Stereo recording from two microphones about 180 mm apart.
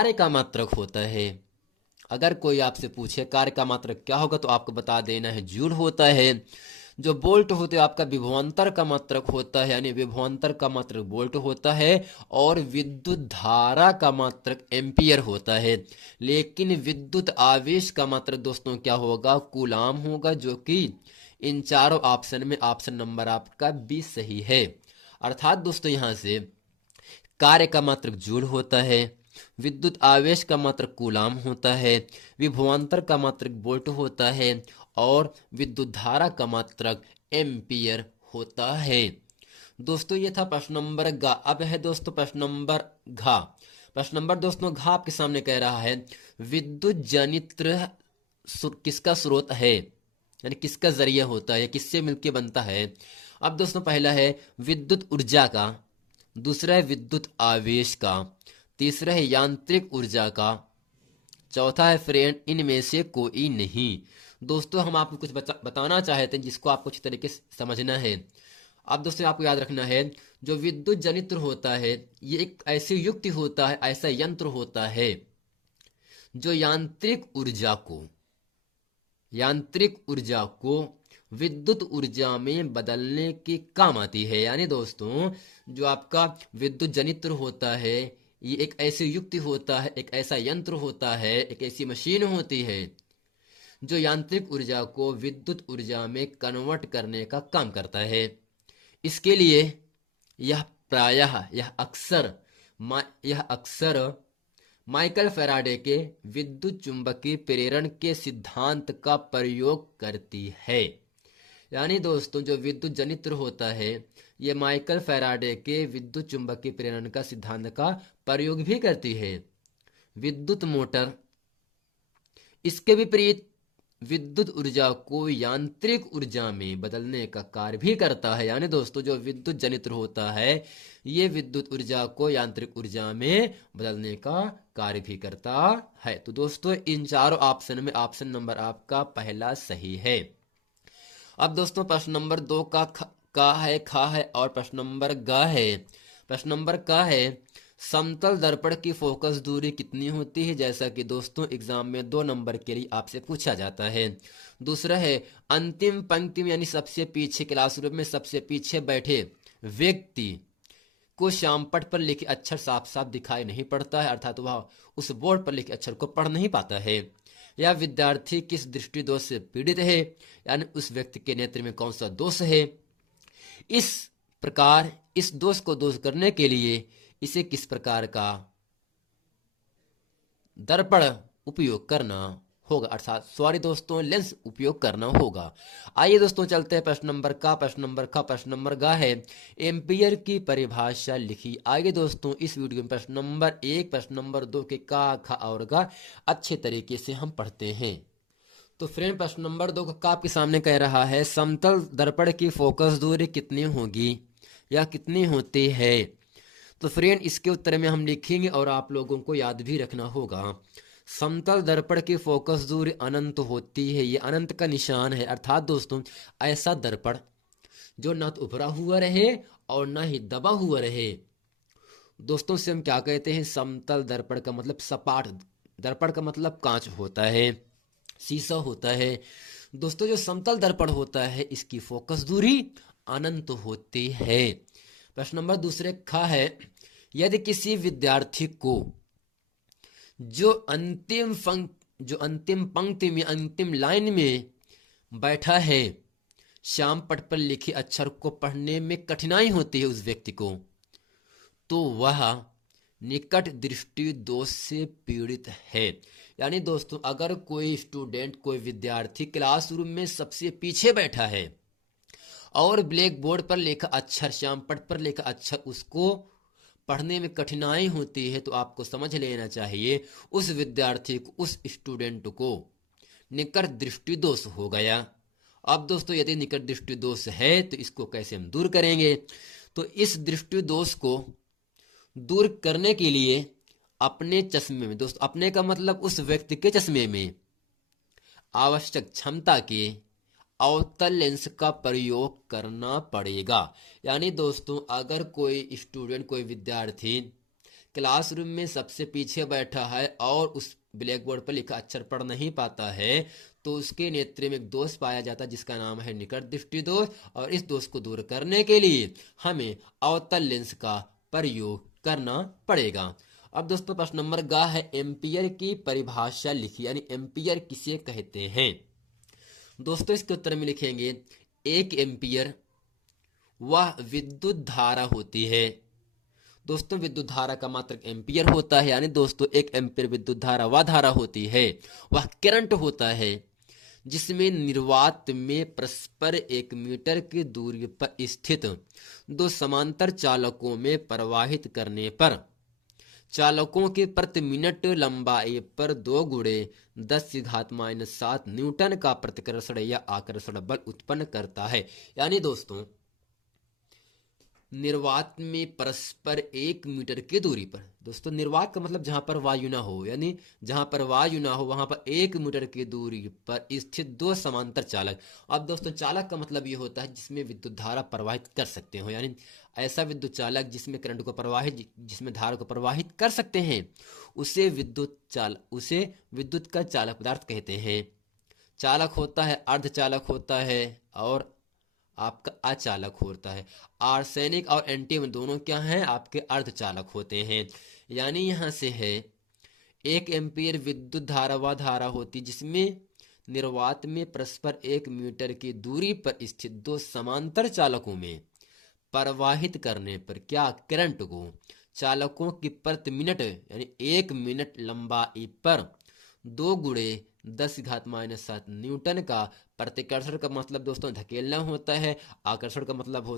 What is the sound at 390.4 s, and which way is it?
Speech, 50° left (ahead or behind).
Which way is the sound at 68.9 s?
45° left (ahead or behind).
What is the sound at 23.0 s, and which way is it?
Speech, 50° left (ahead or behind).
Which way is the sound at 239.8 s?
50° left (ahead or behind).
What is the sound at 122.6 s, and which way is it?
Speech, 60° left (ahead or behind).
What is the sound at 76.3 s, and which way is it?
A man's voice, 55° left (ahead or behind).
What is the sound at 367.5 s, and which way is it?
Speech, 45° left (ahead or behind).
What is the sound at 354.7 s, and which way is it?
Speech, 50° left (ahead or behind).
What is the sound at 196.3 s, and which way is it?
Speech, 25° left (ahead or behind).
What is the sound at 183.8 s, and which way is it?
Speech, 50° left (ahead or behind).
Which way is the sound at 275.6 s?
50° left (ahead or behind).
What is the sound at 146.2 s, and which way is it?
Speech, 50° left (ahead or behind).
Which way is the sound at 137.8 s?
55° left (ahead or behind).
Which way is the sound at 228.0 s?
40° left (ahead or behind).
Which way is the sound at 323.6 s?
50° left (ahead or behind).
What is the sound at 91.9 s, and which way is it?
Speech, 55° left (ahead or behind).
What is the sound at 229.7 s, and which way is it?
Speech, 50° left (ahead or behind).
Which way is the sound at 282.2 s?
40° left (ahead or behind).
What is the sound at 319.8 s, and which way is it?
Speech, 45° left (ahead or behind).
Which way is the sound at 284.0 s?
45° left (ahead or behind).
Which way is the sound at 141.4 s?
45° left (ahead or behind).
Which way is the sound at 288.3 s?
55° left (ahead or behind).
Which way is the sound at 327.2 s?
25° left (ahead or behind).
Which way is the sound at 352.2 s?
20° left (ahead or behind).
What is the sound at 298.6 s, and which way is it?
Speech, 45° left (ahead or behind).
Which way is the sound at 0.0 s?
55° left (ahead or behind).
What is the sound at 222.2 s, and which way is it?
Speech, 60° left (ahead or behind).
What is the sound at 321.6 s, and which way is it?
Speech, 50° left (ahead or behind).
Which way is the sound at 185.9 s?
50° left (ahead or behind).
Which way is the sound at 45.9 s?
50° left (ahead or behind).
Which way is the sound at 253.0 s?
50° left (ahead or behind).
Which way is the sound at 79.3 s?
55° left (ahead or behind).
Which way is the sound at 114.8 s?
55° left (ahead or behind).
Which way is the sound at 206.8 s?
60° left (ahead or behind).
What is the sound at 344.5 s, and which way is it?
Speech, 55° left (ahead or behind).